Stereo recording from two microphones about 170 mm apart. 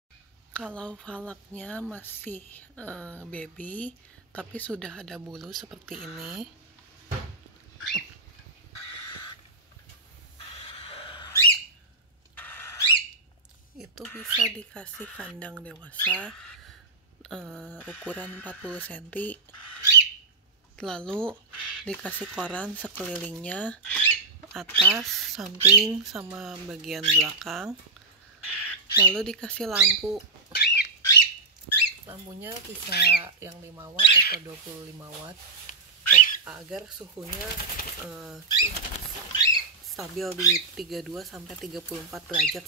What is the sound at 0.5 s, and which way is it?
Speech, 5° left (ahead or behind).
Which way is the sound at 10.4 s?
30° left (ahead or behind).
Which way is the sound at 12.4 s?
10° left (ahead or behind).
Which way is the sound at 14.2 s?
Centre (ahead or behind).